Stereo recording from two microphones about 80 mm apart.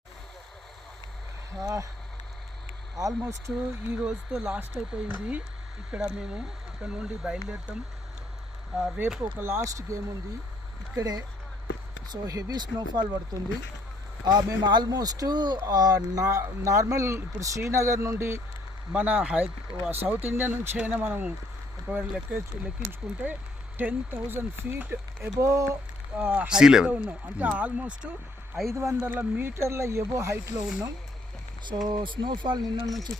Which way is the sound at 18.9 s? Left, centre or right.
Right.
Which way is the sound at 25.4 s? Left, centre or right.
Right.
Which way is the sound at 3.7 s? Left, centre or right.
Right.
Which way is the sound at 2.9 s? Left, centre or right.
Right.